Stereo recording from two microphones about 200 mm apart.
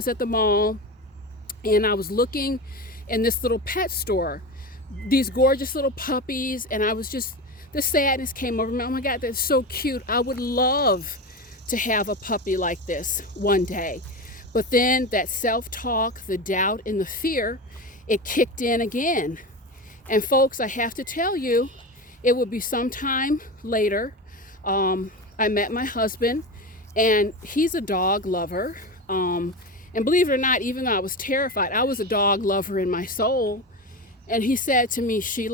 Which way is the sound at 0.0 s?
45° left (ahead or behind).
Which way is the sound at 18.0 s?
40° left (ahead or behind).